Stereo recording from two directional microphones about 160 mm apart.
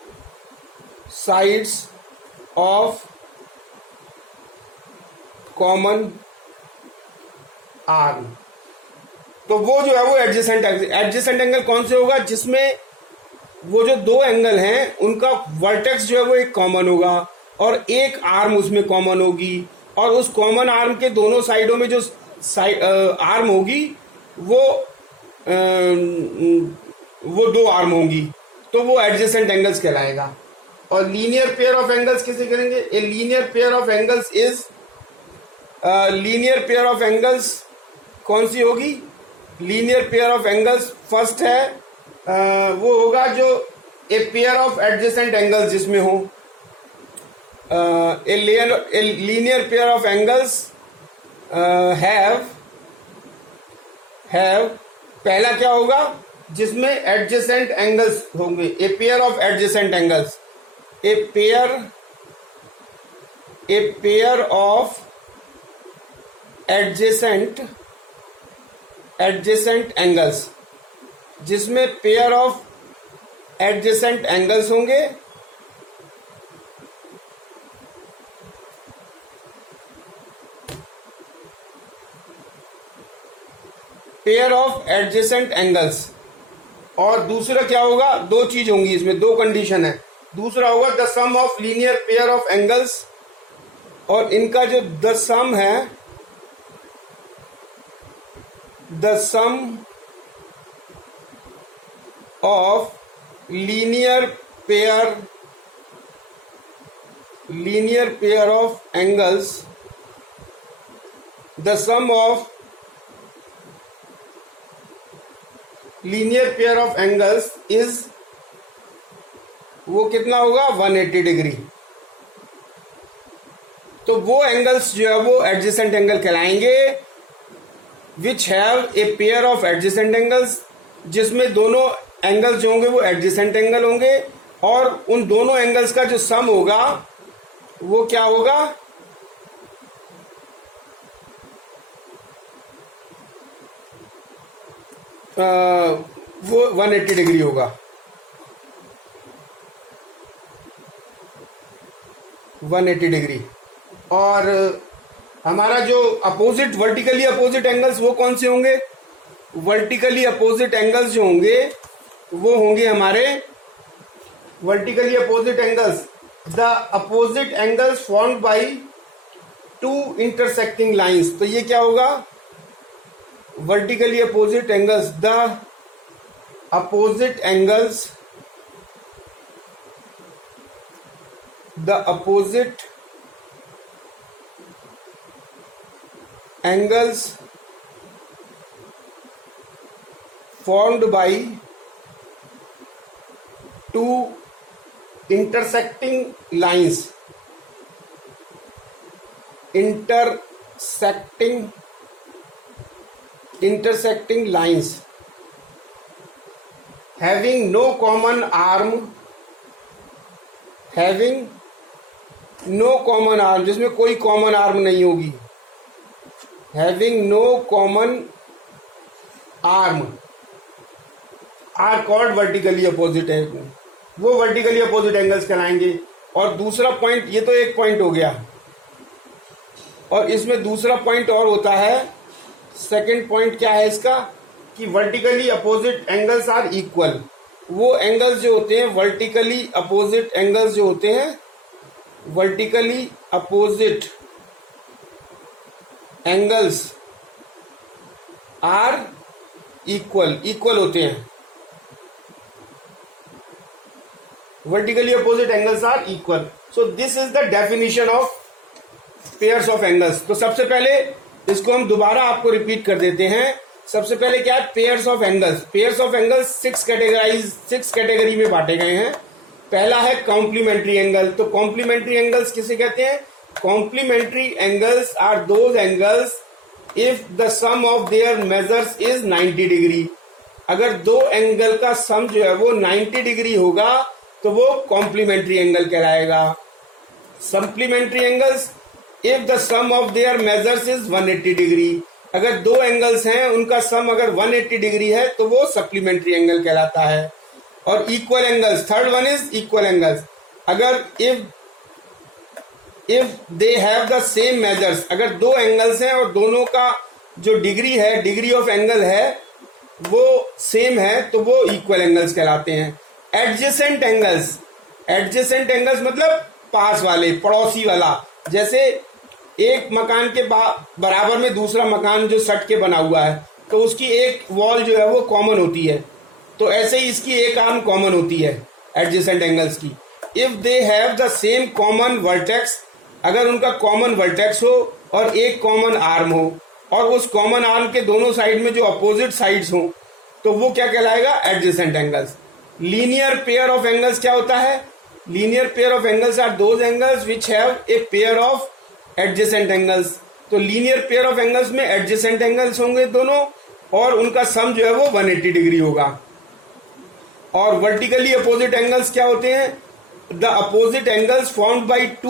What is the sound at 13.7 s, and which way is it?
A man's voice, 90° right.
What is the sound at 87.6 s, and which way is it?
A man's voice, 90° right.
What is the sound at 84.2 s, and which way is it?
A man's voice, 90° right.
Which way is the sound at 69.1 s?
90° right.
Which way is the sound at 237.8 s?
90° right.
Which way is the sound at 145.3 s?
90° right.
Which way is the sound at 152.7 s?
90° right.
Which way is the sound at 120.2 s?
90° right.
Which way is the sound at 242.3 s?
90° right.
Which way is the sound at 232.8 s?
90° right.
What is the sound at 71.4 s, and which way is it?
A man's voice, 90° right.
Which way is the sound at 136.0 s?
90° right.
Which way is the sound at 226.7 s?
90° right.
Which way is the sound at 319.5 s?
90° right.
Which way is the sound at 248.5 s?
90° right.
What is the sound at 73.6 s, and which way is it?
A man's voice, 90° right.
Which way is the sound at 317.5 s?
90° right.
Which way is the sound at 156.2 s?
90° right.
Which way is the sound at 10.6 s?
90° right.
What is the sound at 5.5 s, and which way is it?
A man's voice, 90° right.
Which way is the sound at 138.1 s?
90° right.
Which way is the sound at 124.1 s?
90° right.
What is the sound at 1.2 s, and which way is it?
A man's voice, 90° right.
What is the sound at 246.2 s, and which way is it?
Speech, 90° right.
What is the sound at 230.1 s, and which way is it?
Speech, 90° right.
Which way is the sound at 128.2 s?
90° right.